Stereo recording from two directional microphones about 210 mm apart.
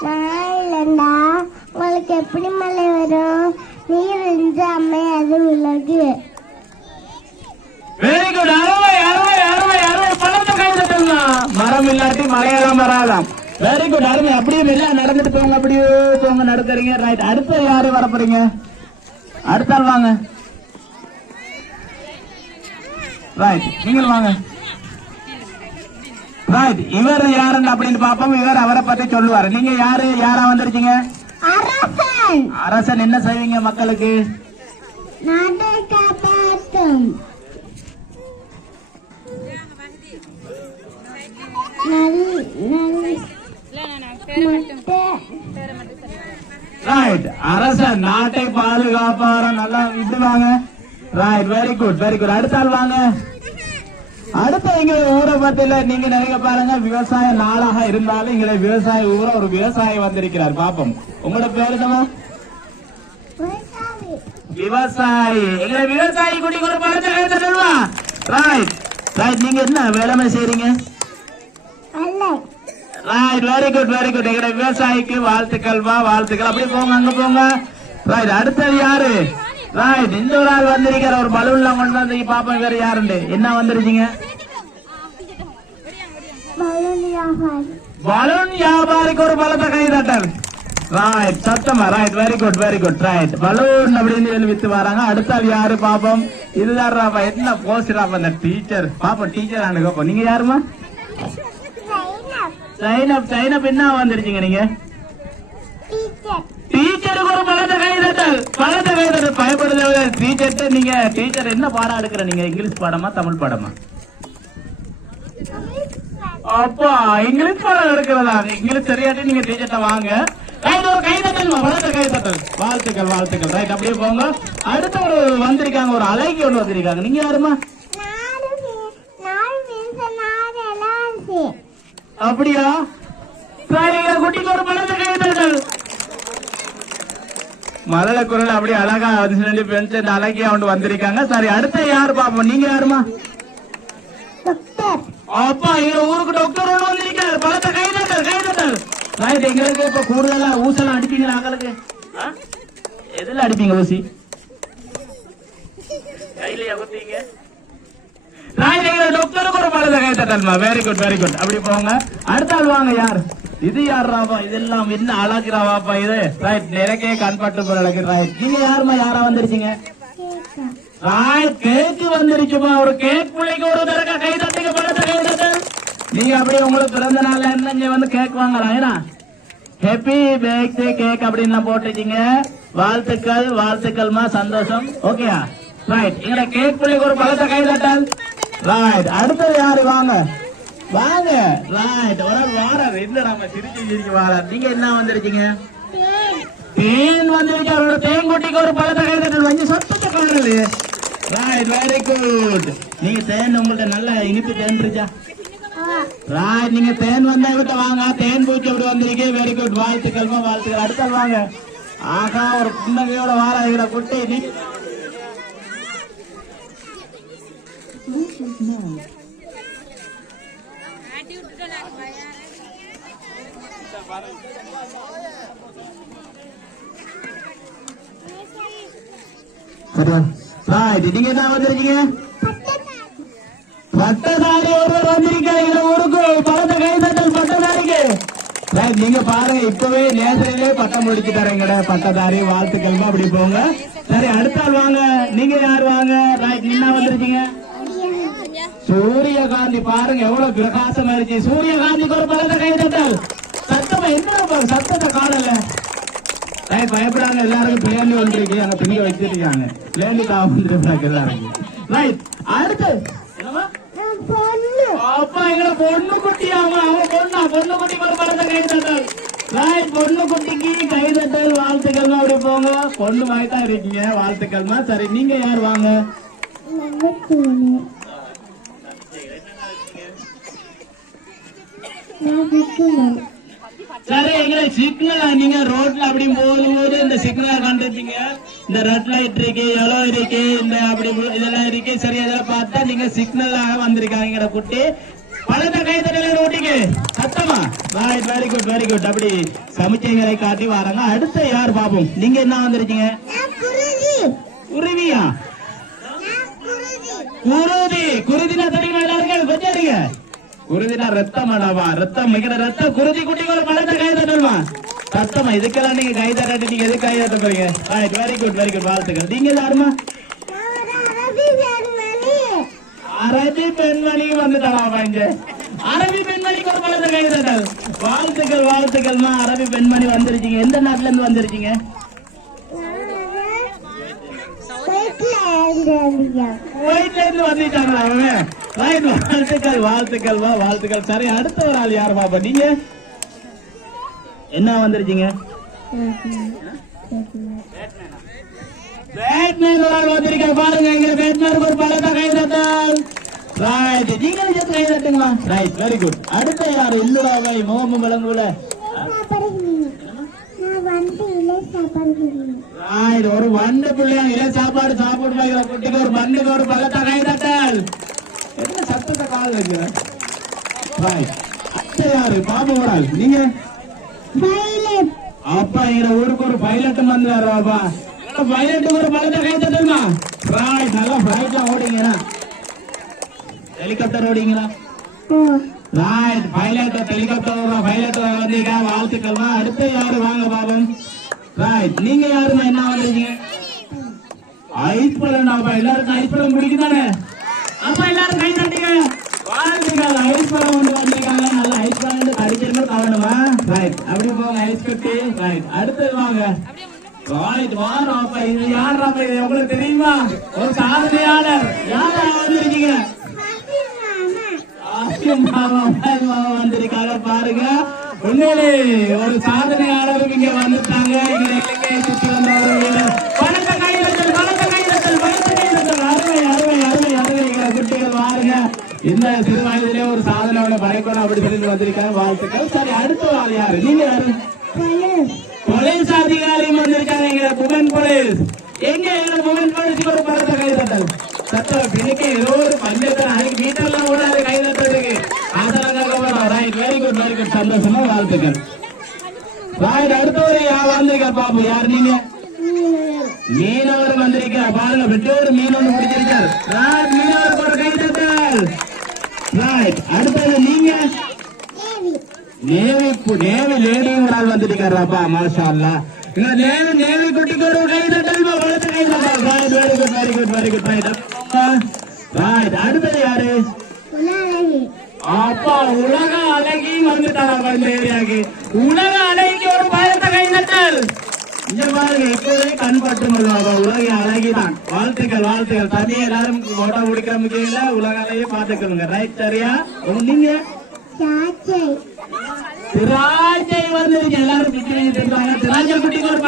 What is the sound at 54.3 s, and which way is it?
A man's voice, 15° left (ahead or behind).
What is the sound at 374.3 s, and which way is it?
A man's voice, 35° left (ahead or behind).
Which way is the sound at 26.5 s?
10° left (ahead or behind).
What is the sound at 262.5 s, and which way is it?
A man's voice, 20° left (ahead or behind).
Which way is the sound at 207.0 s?
20° left (ahead or behind).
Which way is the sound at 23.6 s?
20° left (ahead or behind).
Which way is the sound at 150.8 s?
5° left (ahead or behind).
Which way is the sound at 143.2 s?
50° right (ahead or behind).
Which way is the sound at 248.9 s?
30° left (ahead or behind).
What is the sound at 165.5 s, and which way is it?
A man's voice, 5° left (ahead or behind).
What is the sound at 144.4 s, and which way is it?
A man's voice, 5° left (ahead or behind).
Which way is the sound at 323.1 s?
35° left (ahead or behind).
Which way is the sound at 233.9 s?
20° left (ahead or behind).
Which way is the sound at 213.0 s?
25° left (ahead or behind).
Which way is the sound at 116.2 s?
10° right (ahead or behind).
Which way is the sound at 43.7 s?
30° right (ahead or behind).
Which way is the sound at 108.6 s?
5° right (ahead or behind).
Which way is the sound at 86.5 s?
5° right (ahead or behind).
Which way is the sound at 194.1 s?
55° left (ahead or behind).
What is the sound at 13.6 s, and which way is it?
A man's voice, 25° right (ahead or behind).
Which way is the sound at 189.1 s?
10° left (ahead or behind).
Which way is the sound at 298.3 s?
35° left (ahead or behind).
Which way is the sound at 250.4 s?
35° left (ahead or behind).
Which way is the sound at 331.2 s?
35° left (ahead or behind).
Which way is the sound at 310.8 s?
30° left (ahead or behind).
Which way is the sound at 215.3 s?
55° right (ahead or behind).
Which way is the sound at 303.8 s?
35° left (ahead or behind).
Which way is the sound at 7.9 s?
Centre (ahead or behind).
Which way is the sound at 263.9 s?
30° left (ahead or behind).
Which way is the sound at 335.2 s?
35° left (ahead or behind).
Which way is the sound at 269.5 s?
25° left (ahead or behind).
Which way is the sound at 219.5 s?
55° right (ahead or behind).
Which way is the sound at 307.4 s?
35° left (ahead or behind).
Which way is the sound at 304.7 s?
35° left (ahead or behind).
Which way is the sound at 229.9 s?
15° left (ahead or behind).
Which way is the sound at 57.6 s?
30° left (ahead or behind).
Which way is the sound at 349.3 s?
35° left (ahead or behind).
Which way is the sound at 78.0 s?
Centre (ahead or behind).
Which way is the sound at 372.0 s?
35° left (ahead or behind).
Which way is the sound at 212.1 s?
15° left (ahead or behind).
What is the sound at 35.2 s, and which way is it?
Child singing, 55° left (ahead or behind).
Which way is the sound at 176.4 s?
20° left (ahead or behind).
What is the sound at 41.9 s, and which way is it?
Speech, 25° left (ahead or behind).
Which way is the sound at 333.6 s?
35° right (ahead or behind).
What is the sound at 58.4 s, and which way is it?
A man's voice, 15° left (ahead or behind).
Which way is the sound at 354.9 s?
25° left (ahead or behind).